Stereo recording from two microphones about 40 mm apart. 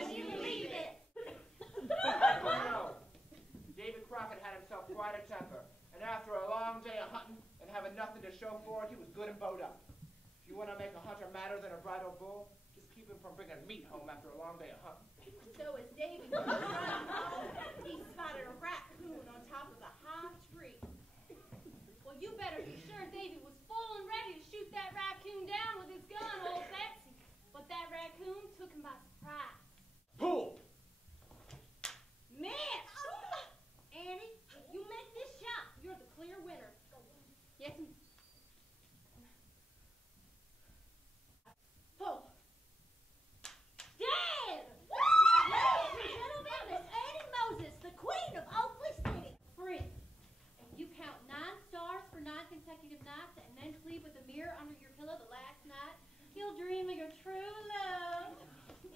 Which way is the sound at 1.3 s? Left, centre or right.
Centre.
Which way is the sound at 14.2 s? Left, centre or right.
Left.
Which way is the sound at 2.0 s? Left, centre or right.
Left.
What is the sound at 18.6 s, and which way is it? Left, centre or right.
Children playing, centre.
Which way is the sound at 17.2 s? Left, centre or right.
Centre.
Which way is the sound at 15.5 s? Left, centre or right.
Centre.